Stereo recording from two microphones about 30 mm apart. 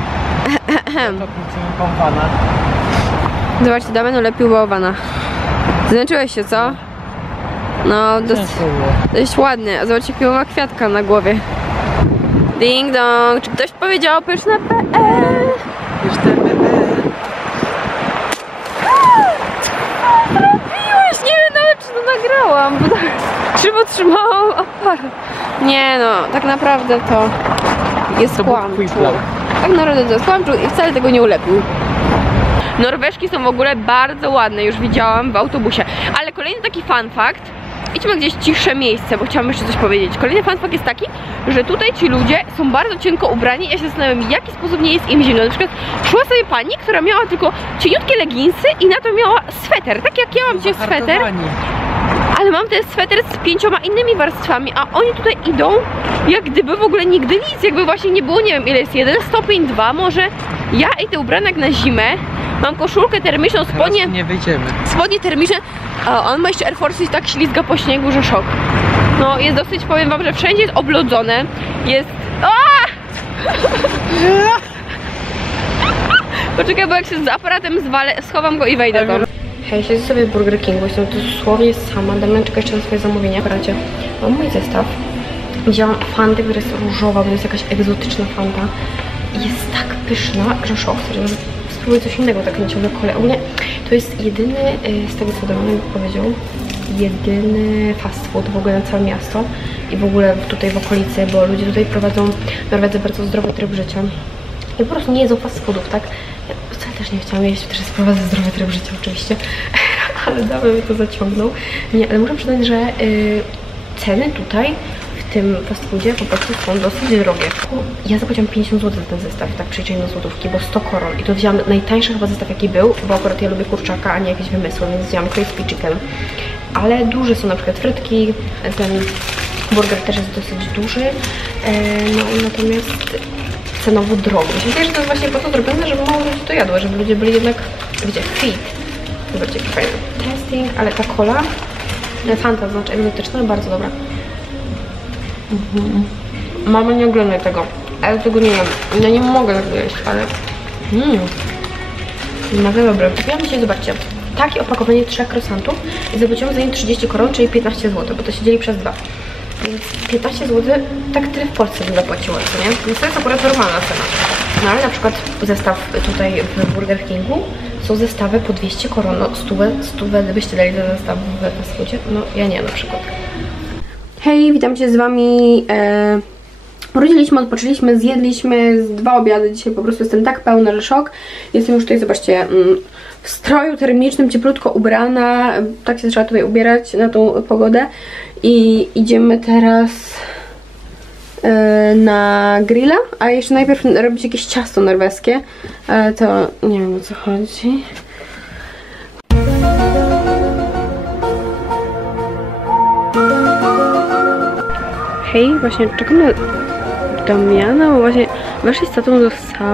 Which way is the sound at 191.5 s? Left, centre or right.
Centre.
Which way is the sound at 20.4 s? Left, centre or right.
Left.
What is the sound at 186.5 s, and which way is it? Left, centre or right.
Speech, centre.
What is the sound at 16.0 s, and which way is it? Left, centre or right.
Vehicle, right.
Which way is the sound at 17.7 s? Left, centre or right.
Centre.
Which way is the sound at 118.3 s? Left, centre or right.
Centre.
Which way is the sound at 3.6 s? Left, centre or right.
Centre.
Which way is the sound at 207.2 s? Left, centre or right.
Centre.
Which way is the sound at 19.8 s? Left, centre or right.
Left.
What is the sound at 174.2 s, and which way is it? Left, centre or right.
Speech, centre.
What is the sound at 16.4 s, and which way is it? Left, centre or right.
Vehicle, right.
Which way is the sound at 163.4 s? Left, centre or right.
Centre.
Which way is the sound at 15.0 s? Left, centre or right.
Right.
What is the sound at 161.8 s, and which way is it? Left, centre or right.
Speech, right.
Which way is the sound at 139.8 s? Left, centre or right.
Centre.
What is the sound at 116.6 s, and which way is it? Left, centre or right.
Speech, centre.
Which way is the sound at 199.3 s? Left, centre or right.
Centre.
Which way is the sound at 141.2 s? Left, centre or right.
Centre.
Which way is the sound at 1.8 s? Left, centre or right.
Centre.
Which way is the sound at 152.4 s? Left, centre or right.
Centre.